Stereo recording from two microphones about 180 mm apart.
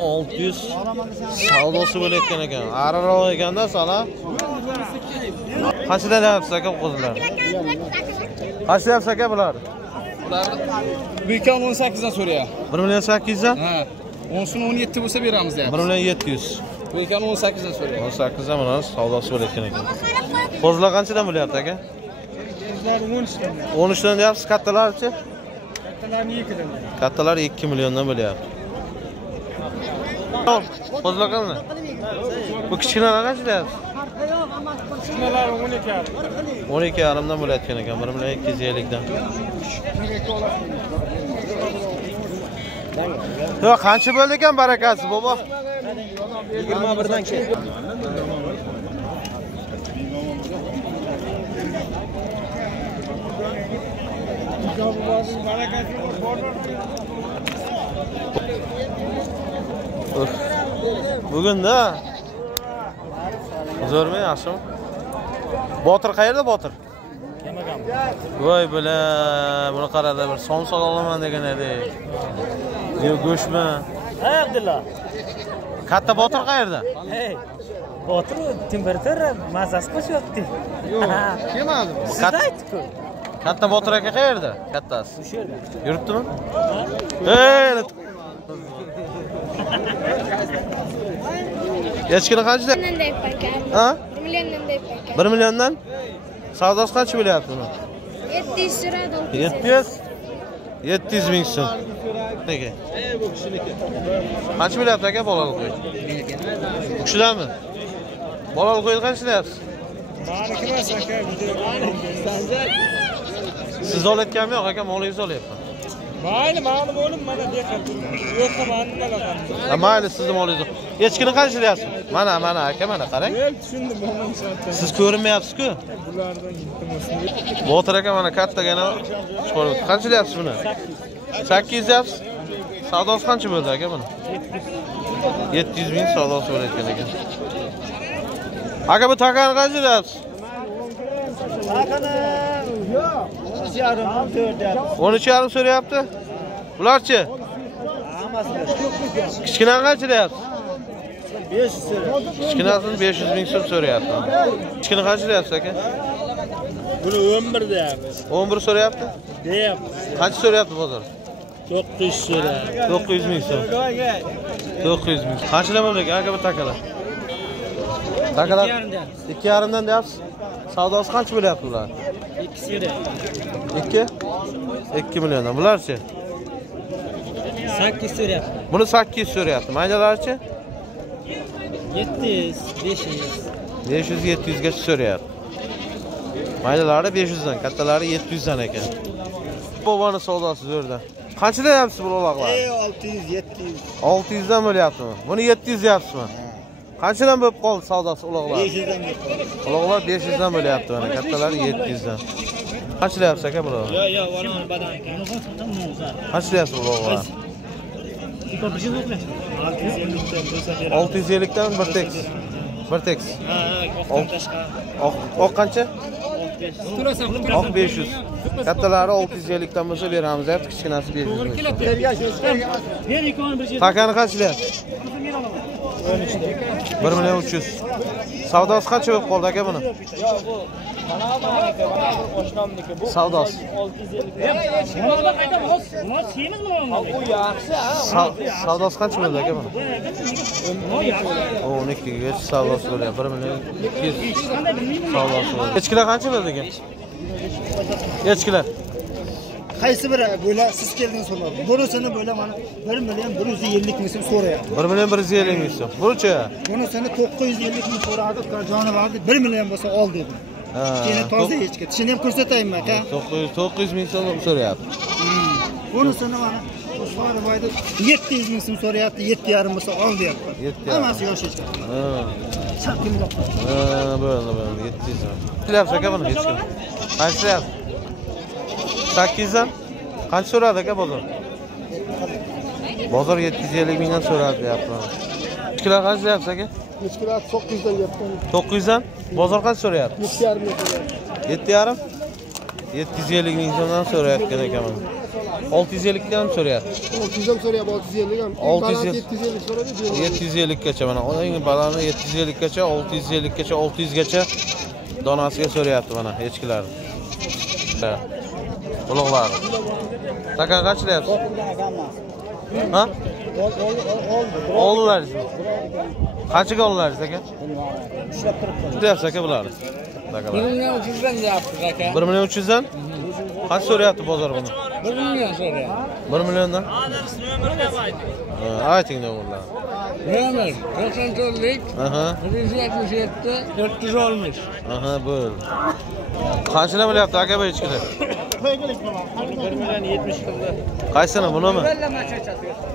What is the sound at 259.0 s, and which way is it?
A man's voice, 65° right (ahead or behind).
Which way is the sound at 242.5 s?
Centre (ahead or behind).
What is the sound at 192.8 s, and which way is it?
Speech, 55° right (ahead or behind).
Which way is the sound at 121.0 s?
Centre (ahead or behind).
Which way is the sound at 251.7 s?
60° right (ahead or behind).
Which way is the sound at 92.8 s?
55° right (ahead or behind).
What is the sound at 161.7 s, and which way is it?
Speech, 40° right (ahead or behind).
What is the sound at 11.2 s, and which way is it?
Speech, 50° right (ahead or behind).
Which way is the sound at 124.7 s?
10° right (ahead or behind).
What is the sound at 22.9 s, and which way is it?
Speech, 75° right (ahead or behind).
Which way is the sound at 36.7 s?
Centre (ahead or behind).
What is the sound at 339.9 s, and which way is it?
A man's voice, 45° right (ahead or behind).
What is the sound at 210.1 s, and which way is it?
Speech, 50° right (ahead or behind).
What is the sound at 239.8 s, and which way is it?
Speech, 35° left (ahead or behind).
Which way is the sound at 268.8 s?
65° right (ahead or behind).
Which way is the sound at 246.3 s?
5° right (ahead or behind).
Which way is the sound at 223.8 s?
Centre (ahead or behind).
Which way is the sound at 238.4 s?
50° left (ahead or behind).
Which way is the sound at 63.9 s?
5° right (ahead or behind).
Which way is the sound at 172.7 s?
45° right (ahead or behind).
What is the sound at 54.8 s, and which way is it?
Speech, 60° right (ahead or behind).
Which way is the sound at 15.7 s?
5° left (ahead or behind).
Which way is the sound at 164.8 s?
5° right (ahead or behind).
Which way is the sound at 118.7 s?
50° right (ahead or behind).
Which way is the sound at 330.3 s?
55° right (ahead or behind).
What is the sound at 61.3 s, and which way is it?
Speech, 10° left (ahead or behind).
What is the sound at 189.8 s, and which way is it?
Speech, 10° right (ahead or behind).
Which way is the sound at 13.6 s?
55° right (ahead or behind).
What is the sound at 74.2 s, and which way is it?
A man's voice, 45° left (ahead or behind).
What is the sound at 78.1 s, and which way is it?
A man's voice, 50° left (ahead or behind).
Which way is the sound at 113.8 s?
5° right (ahead or behind).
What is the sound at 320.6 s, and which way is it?
Speech, 55° right (ahead or behind).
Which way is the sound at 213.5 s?
60° right (ahead or behind).